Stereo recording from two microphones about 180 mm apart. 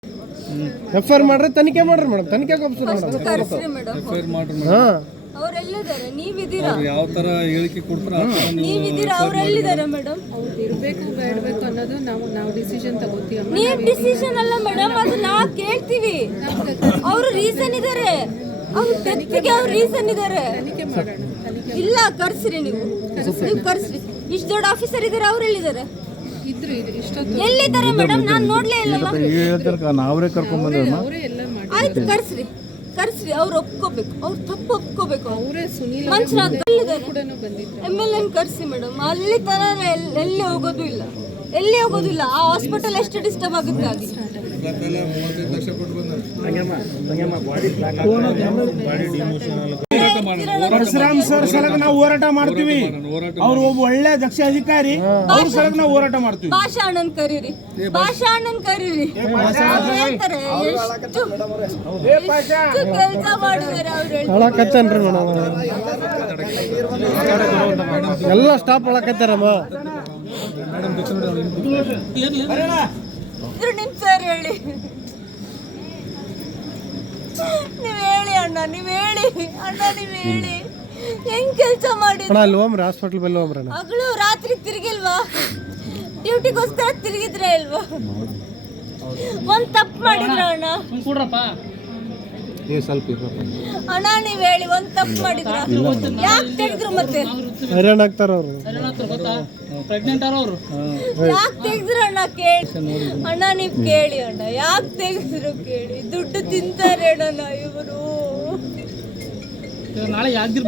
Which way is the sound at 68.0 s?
60° right (ahead or behind).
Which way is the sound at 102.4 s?
5° left (ahead or behind).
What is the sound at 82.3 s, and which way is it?
Speech, 60° right (ahead or behind).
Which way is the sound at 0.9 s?
55° right (ahead or behind).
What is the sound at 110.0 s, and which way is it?
Speech, 50° right (ahead or behind).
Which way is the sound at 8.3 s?
45° right (ahead or behind).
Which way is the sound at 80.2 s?
Centre (ahead or behind).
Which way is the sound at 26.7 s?
60° right (ahead or behind).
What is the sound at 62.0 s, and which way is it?
A man's voice, 65° right (ahead or behind).